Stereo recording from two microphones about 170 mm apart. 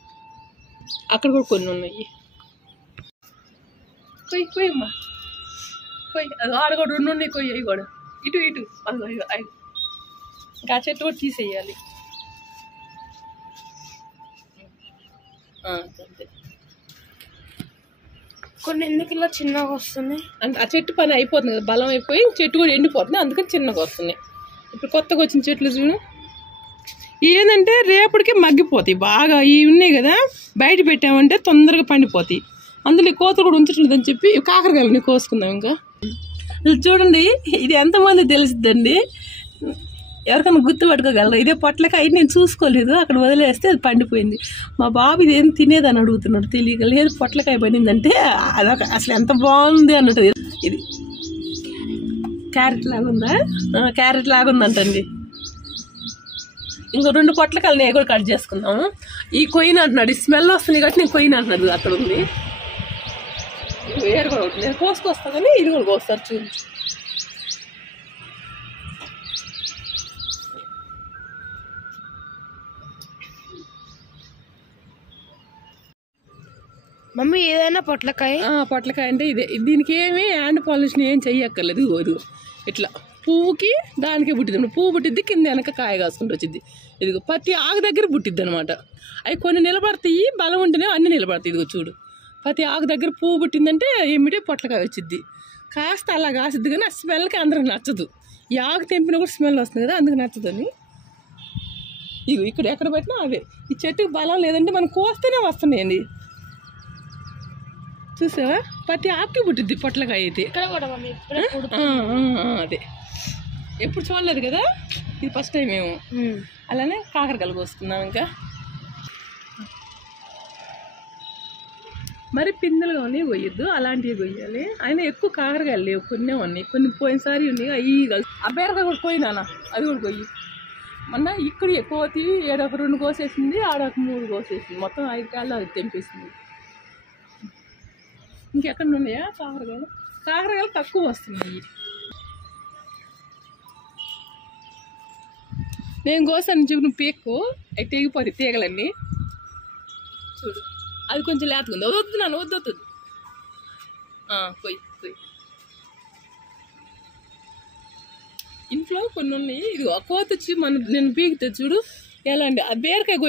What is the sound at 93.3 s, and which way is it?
A woman's voice, 35° right (ahead or behind).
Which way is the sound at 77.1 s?
55° left (ahead or behind).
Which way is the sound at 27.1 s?
55° left (ahead or behind).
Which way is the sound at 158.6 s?
50° left (ahead or behind).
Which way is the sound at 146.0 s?
50° left (ahead or behind).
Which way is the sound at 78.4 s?
35° right (ahead or behind).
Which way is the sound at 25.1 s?
50° left (ahead or behind).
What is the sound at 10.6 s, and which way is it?
Speech, 25° left (ahead or behind).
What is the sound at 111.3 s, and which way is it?
A woman's voice, 50° right (ahead or behind).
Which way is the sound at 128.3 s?
20° left (ahead or behind).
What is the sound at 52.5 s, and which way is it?
Speech, 30° left (ahead or behind).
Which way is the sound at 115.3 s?
50° right (ahead or behind).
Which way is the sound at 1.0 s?
55° left (ahead or behind).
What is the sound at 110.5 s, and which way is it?
A woman's voice, 35° left (ahead or behind).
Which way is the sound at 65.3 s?
40° left (ahead or behind).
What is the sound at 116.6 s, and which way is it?
A woman's voice, 40° right (ahead or behind).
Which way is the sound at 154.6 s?
40° left (ahead or behind).